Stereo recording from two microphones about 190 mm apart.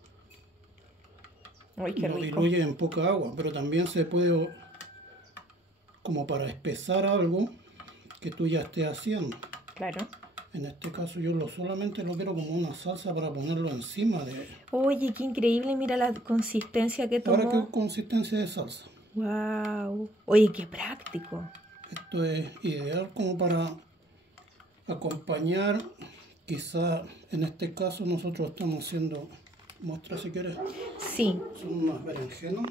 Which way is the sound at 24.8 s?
70° right (ahead or behind).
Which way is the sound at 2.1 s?
80° right.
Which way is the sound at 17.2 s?
60° right (ahead or behind).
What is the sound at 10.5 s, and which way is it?
Speech, 75° right (ahead or behind).